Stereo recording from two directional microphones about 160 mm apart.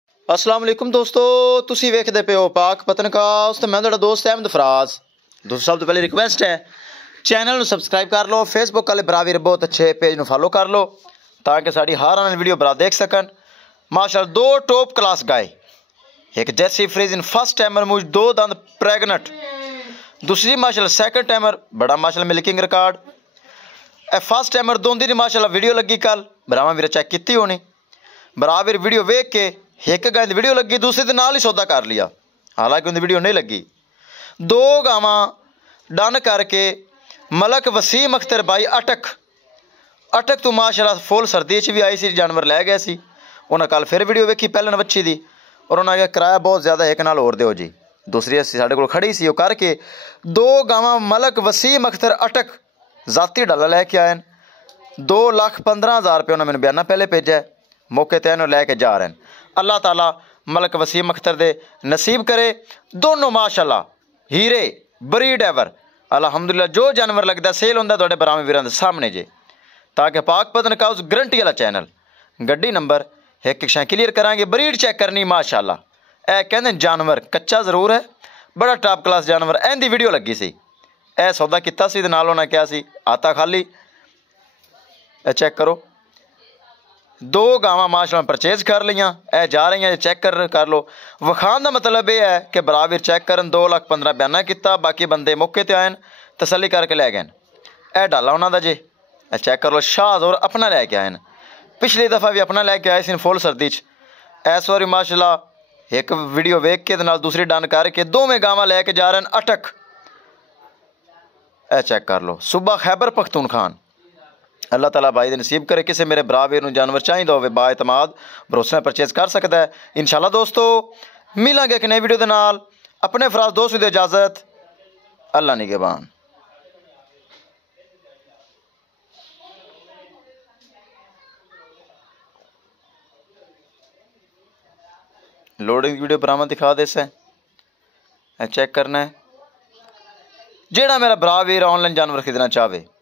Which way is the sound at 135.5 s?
10° left (ahead or behind).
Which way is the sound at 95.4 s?
10° left (ahead or behind).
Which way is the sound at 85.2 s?
10° left (ahead or behind).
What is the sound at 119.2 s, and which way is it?
A man's voice, 10° left (ahead or behind).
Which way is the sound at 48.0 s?
15° left (ahead or behind).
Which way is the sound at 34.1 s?
15° left (ahead or behind).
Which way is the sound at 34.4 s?
15° left (ahead or behind).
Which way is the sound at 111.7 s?
15° left (ahead or behind).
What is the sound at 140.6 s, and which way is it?
A man's voice, 10° left (ahead or behind).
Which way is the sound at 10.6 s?
5° left (ahead or behind).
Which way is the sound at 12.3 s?
15° left (ahead or behind).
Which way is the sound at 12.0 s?
40° left (ahead or behind).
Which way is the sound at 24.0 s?
10° left (ahead or behind).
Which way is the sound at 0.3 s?
Centre (ahead or behind).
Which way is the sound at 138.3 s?
10° left (ahead or behind).